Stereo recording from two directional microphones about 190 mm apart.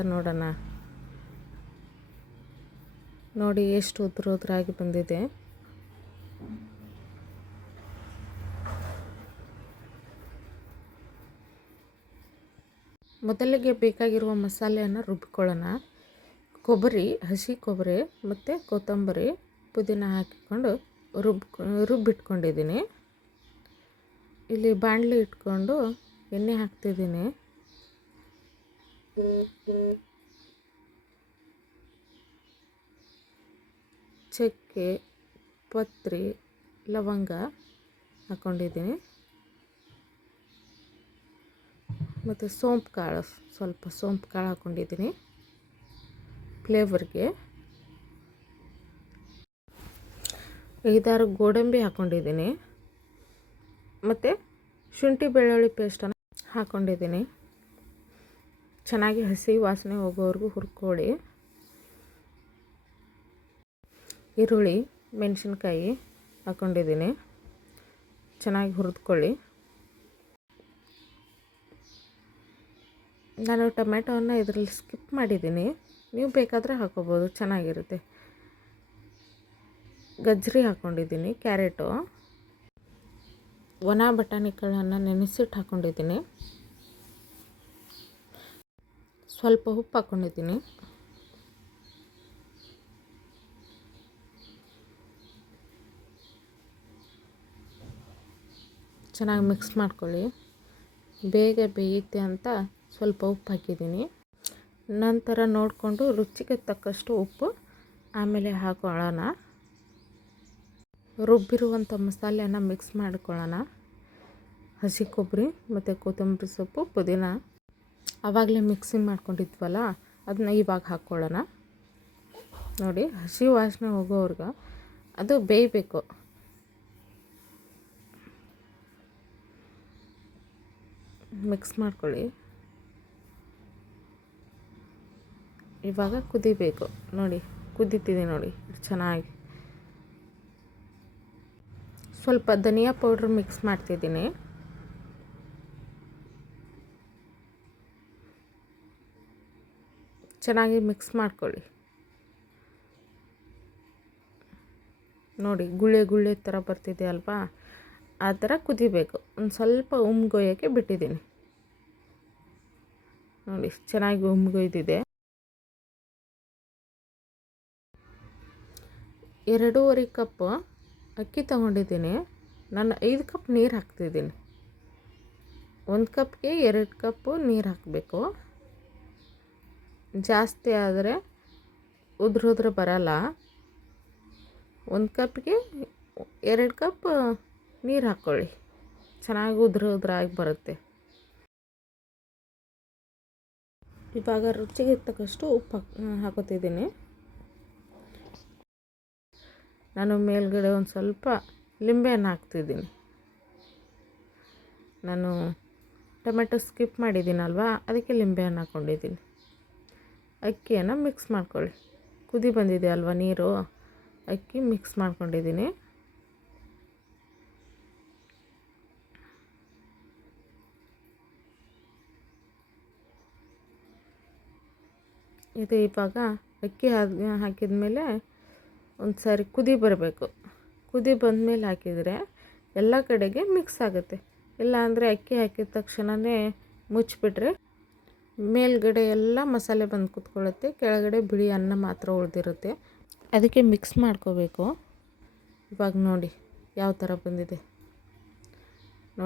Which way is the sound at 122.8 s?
15° left (ahead or behind).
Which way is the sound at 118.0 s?
25° left (ahead or behind).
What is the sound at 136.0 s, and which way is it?
Speech, 15° left (ahead or behind).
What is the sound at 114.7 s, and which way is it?
Speech, 15° left (ahead or behind).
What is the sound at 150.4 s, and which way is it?
Speech, 15° left (ahead or behind).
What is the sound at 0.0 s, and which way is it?
Speech, 15° left (ahead or behind).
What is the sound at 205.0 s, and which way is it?
A woman's voice, 10° left (ahead or behind).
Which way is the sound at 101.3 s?
20° left (ahead or behind).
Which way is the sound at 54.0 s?
10° left (ahead or behind).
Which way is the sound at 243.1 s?
45° left (ahead or behind).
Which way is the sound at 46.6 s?
15° left (ahead or behind).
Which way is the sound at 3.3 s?
15° left (ahead or behind).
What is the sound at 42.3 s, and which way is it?
Speech, 15° left (ahead or behind).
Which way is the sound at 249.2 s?
15° left (ahead or behind).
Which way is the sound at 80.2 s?
10° left (ahead or behind).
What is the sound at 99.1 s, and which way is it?
A woman's voice, 20° left (ahead or behind).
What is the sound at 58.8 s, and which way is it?
Speech, 10° left (ahead or behind).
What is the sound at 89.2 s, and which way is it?
Speech, 25° left (ahead or behind).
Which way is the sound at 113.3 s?
15° left (ahead or behind).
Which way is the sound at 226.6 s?
15° left (ahead or behind).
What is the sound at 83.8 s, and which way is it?
Speech, 30° left (ahead or behind).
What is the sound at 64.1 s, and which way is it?
Speech, 15° left (ahead or behind).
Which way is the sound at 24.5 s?
20° left (ahead or behind).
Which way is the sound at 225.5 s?
10° left (ahead or behind).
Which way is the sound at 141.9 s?
15° left (ahead or behind).